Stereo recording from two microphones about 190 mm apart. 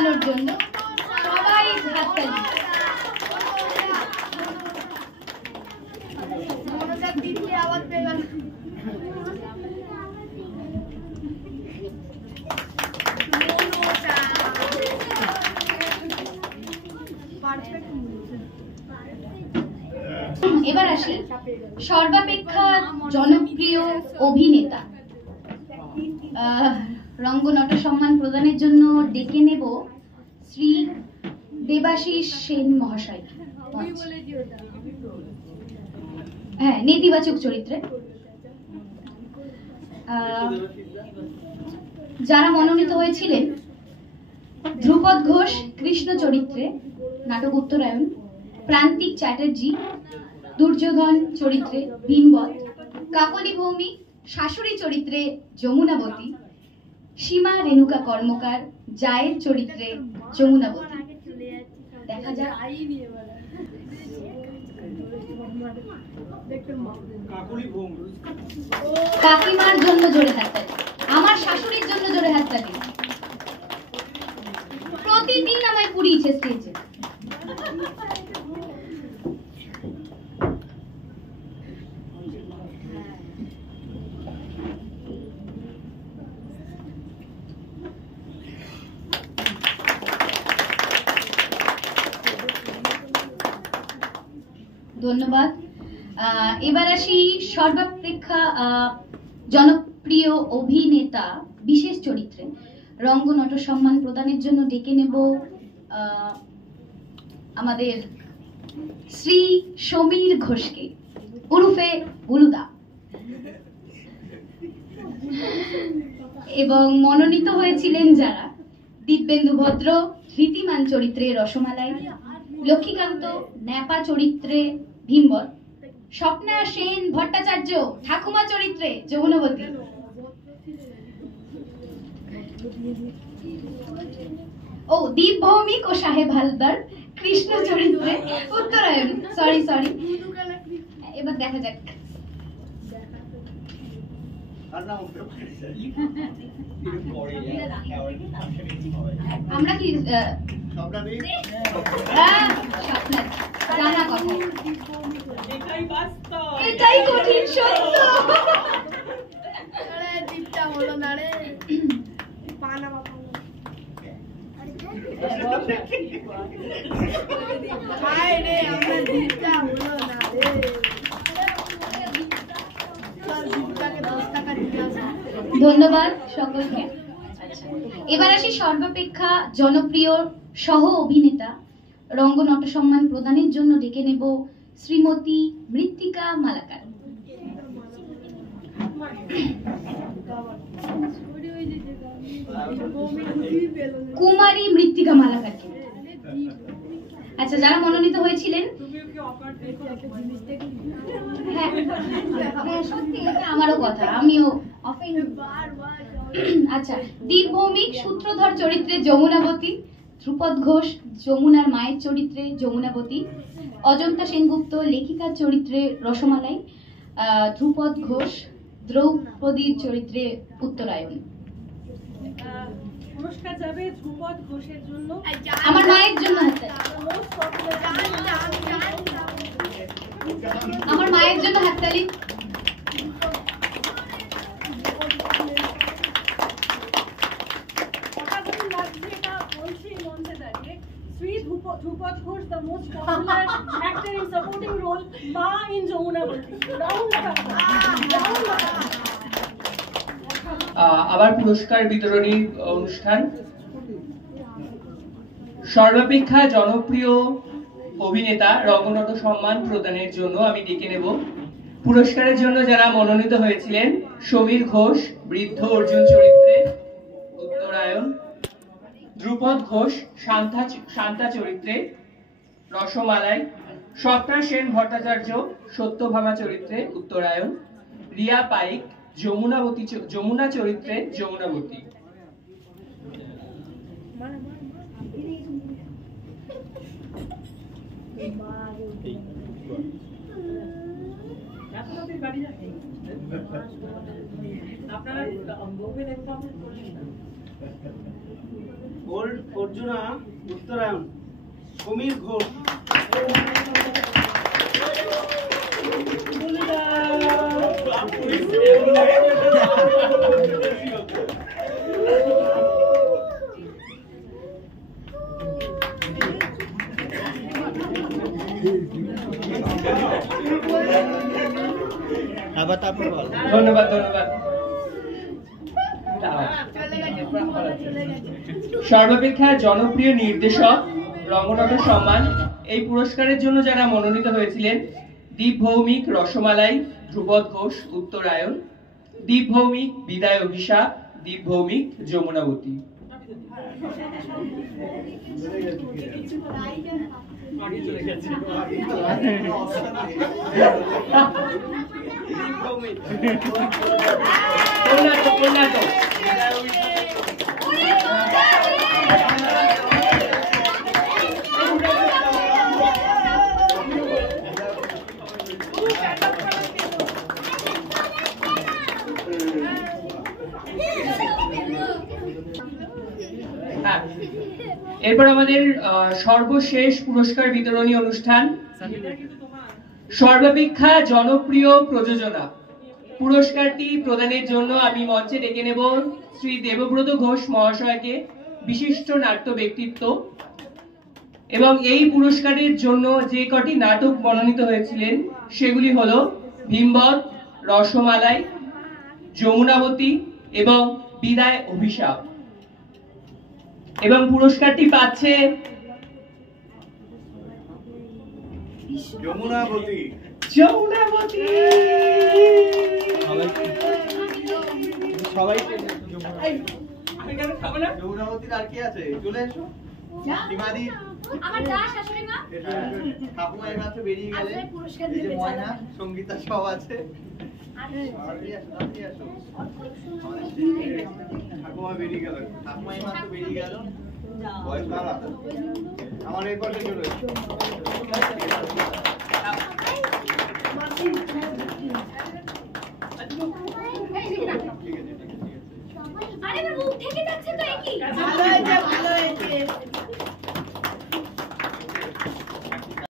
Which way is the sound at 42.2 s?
50° right (ahead or behind).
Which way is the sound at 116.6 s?
50° right (ahead or behind).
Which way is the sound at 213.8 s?
30° right (ahead or behind).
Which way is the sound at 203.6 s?
45° right (ahead or behind).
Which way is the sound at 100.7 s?
50° right (ahead or behind).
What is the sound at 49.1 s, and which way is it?
A woman's voice, 50° right (ahead or behind).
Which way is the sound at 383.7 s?
50° right (ahead or behind).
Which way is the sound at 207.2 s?
30° right (ahead or behind).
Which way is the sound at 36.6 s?
50° right (ahead or behind).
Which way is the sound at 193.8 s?
50° right (ahead or behind).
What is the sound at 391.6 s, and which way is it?
A man's voice, 50° right (ahead or behind).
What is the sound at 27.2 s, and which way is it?
A woman's voice, 50° right (ahead or behind).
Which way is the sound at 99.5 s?
50° right (ahead or behind).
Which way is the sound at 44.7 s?
50° right (ahead or behind).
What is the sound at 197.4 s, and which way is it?
A woman's voice, 45° right (ahead or behind).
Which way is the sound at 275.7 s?
55° right (ahead or behind).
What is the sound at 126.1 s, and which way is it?
A woman's voice, 35° right (ahead or behind).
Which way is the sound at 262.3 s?
50° right (ahead or behind).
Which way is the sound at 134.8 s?
35° right (ahead or behind).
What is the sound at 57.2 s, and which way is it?
A woman's voice, 50° right (ahead or behind).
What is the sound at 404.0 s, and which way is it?
A man's voice, 45° right (ahead or behind).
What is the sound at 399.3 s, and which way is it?
A man's voice, 55° right (ahead or behind).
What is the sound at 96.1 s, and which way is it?
A woman's voice, 35° right (ahead or behind).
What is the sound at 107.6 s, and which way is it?
A woman's voice, 50° right (ahead or behind).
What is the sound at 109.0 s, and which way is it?
A woman's voice, 50° right (ahead or behind).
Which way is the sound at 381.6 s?
55° right (ahead or behind).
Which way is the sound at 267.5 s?
55° right (ahead or behind).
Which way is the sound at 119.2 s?
45° right (ahead or behind).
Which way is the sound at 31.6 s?
50° right (ahead or behind).